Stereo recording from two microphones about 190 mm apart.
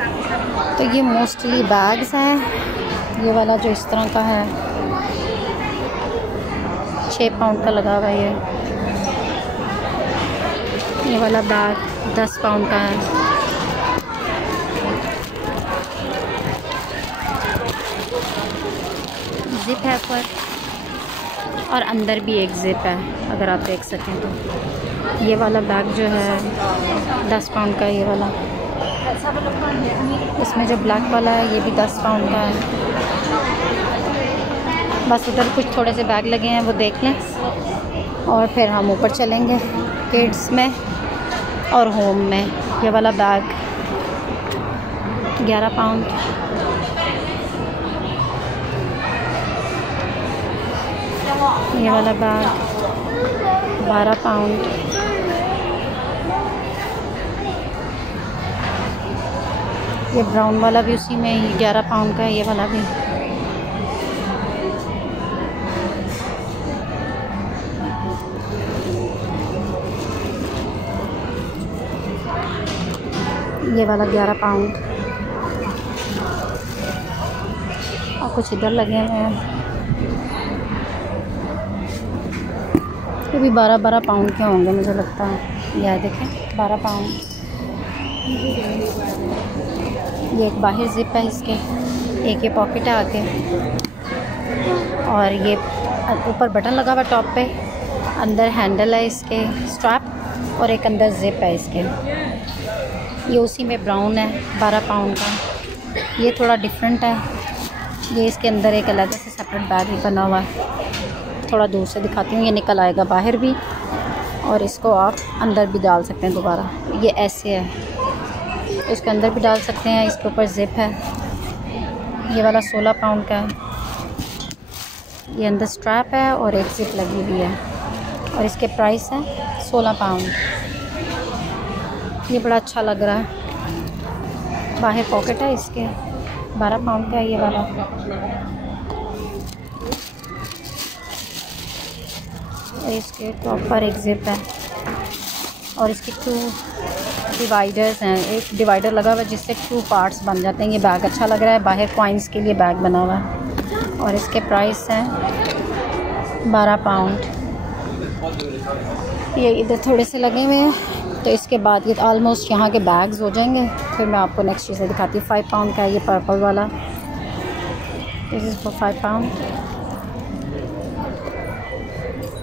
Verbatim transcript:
तो ये mostly bags हैं। ये वाला जो इस तरह का है छः पाउंड का लगा हुआ है। ये वाला बैग दस पाउंड का है। जिप है पर, और अंदर भी एक जिप है अगर आप देख सकें तो। ये वाला बैग जो है दस पाउंड का है। ये वाला, इसमें जो ब्लैक वाला है ये भी दस पाउंड का है। बस उधर कुछ थोड़े से बैग लगे हैं, वो देख लें और फिर हम ऊपर चलेंगे किड्स में और होम में। ये वाला बैग ग्यारह पाउंड। ये वाला बैग बारह पाउंड। ये ब्राउन वाला भी उसी में ही ग्यारह पाउंड का है। ये वाला भी। ये वाला ग्यारह पाउंड। और कुछ इधर लगे हुए हैं, ये भी बारह बारह पाउंड के होंगे मुझे लगता है। यह देखें बारह पाउंड। ये एक बाहर जिप है इसके, एक ये पॉकेट है आगे, और ये ऊपर बटन लगा हुआ टॉप पे, अंदर हैंडल है इसके, स्ट्रैप, और एक अंदर जिप है इसके। ये उसी में ब्राउन है बारह पाउंड का। ये थोड़ा डिफरेंट है। ये इसके अंदर एक अलग से सेपरेट बैग भी बना हुआ है। थोड़ा दूर से दिखाती हूँ। ये निकल आएगा बाहर भी, और इसको आप अंदर भी डाल सकते हैं दोबारा। ये ऐसे है, इसके अंदर भी डाल सकते हैं। इसके ऊपर जिप है। ये वाला सोलह पाउंड का है। ये अंदर स्ट्रैप है और एक जिप लगी हुई है, और इसके प्राइस है सोलह पाउंड। ये बड़ा अच्छा लग रहा है। बाहर पॉकेट है इसके, बारह पाउंड का है ये वाला। और इसके टॉप पर एक जिप है, और इसकी टू डिवाइडर्स हैं। एक डिवाइडर लगा हुआ है जिससे टू पार्ट्स बन जाते हैं। ये बैग अच्छा लग रहा है। बाहर कॉइन्स के लिए बैग बना हुआ है, और इसके प्राइस हैं बारह पाउंड। ये इधर थोड़े से लगे हुए हैं, तो इसके बाद ये ऑलमोस्ट यहाँ के बैग्स हो जाएंगे। फिर मैं आपको नेक्स्ट चीज़ें दिखाती हूँ। फाइव पाउंड का है ये पर्पल वाला, this is for five pound.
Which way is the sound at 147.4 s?
10° left (ahead or behind).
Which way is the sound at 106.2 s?
5° left (ahead or behind).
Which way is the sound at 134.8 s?
5° left (ahead or behind).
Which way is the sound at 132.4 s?
5° left (ahead or behind).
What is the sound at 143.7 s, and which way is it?
Speech, 10° left (ahead or behind).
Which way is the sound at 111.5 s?
5° left (ahead or behind).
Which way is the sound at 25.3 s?
10° right (ahead or behind).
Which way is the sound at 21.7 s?
10° right (ahead or behind).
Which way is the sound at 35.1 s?
5° left (ahead or behind).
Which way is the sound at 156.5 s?
5° left (ahead or behind).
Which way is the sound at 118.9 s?
5° left (ahead or behind).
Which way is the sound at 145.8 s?
5° left (ahead or behind).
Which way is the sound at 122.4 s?
Centre (ahead or behind).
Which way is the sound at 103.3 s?
5° right (ahead or behind).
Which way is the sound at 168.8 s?
5° left (ahead or behind).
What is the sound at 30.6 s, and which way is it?
Speech, 10° left (ahead or behind).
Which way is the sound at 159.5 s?
30° left (ahead or behind).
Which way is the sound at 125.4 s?
Centre (ahead or behind).